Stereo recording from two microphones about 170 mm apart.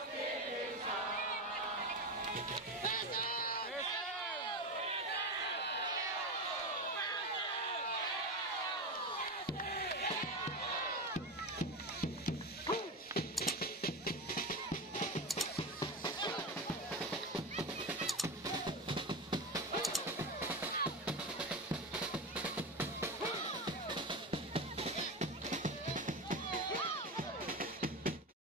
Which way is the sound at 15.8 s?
25° left (ahead or behind).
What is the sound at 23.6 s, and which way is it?
Music, 30° right (ahead or behind).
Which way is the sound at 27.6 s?
60° right (ahead or behind).